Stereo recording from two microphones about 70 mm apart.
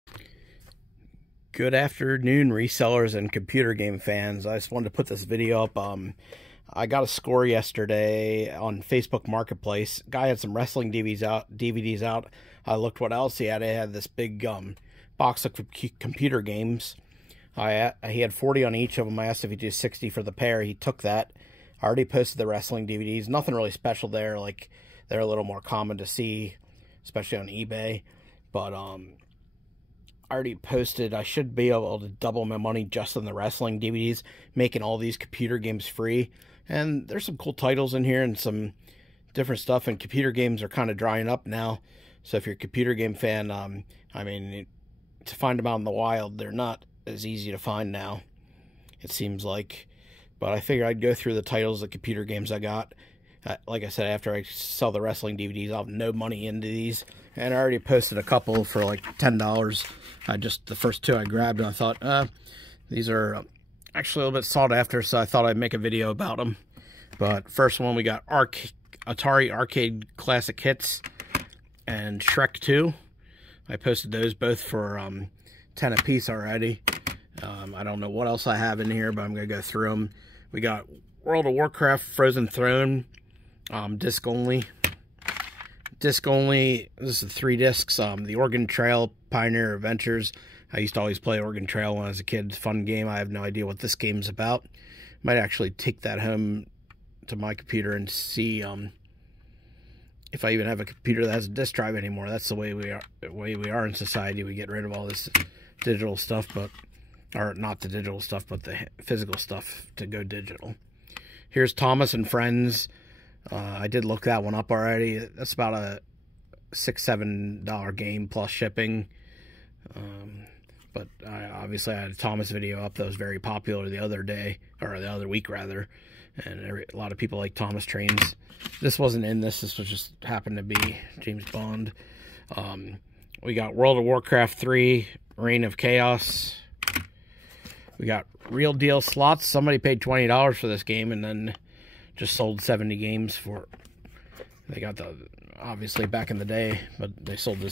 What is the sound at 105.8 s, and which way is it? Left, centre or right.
Speech, right.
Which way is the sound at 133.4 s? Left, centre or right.
Centre.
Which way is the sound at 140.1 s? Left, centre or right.
Right.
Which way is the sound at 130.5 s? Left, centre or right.
Right.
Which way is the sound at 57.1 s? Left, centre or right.
Right.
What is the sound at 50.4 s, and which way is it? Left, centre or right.
Speech, centre.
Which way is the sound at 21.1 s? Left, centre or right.
Right.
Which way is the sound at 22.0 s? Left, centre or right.
Right.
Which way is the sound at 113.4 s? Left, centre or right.
Right.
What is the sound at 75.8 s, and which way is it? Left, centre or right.
Speech, right.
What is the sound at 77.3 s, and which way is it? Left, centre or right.
Speech, right.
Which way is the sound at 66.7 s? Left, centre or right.
Right.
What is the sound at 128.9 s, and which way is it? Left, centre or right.
Speech, right.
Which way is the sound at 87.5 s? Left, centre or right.
Right.